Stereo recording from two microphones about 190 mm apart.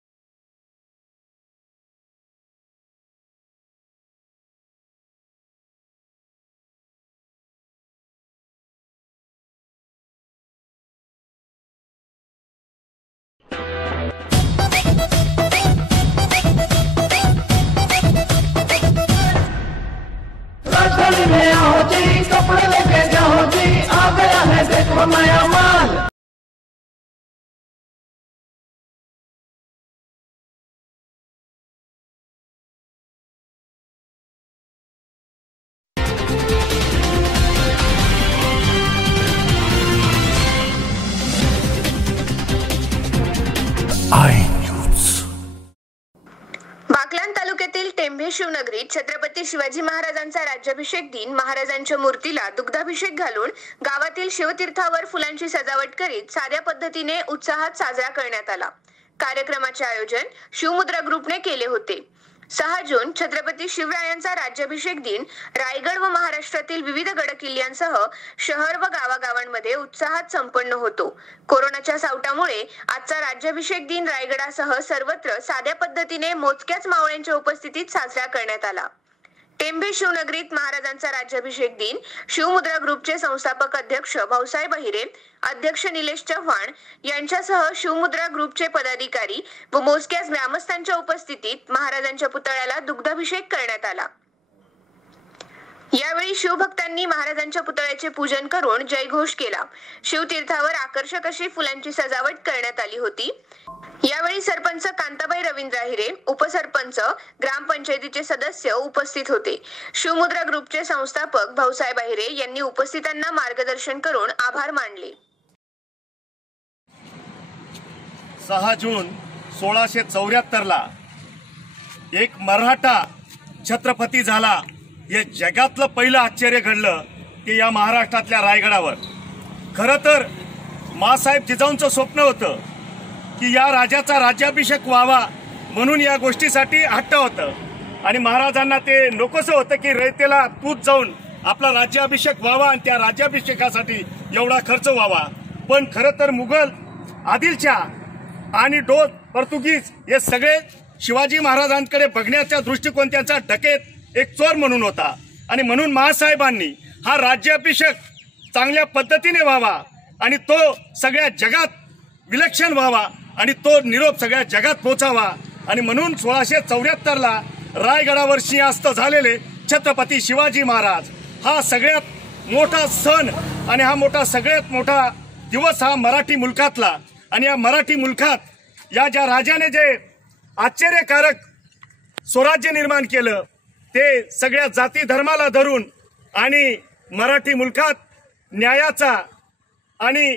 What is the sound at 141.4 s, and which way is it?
A man's voice, 15° left (ahead or behind).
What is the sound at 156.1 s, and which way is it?
Speech, 10° left (ahead or behind).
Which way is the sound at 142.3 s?
35° left (ahead or behind).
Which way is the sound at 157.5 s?
10° left (ahead or behind).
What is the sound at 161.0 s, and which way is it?
A man's voice, centre (ahead or behind).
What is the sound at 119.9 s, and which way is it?
Speech, 5° left (ahead or behind).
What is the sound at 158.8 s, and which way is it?
Speech, 10° left (ahead or behind).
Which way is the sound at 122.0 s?
15° left (ahead or behind).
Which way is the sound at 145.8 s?
Centre (ahead or behind).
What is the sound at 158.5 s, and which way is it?
Speech, 5° right (ahead or behind).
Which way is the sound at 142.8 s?
35° left (ahead or behind).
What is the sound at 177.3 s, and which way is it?
A man's voice, 15° left (ahead or behind).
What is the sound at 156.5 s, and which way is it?
A man's voice, 5° right (ahead or behind).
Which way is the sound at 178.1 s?
5° left (ahead or behind).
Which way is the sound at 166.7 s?
5° left (ahead or behind).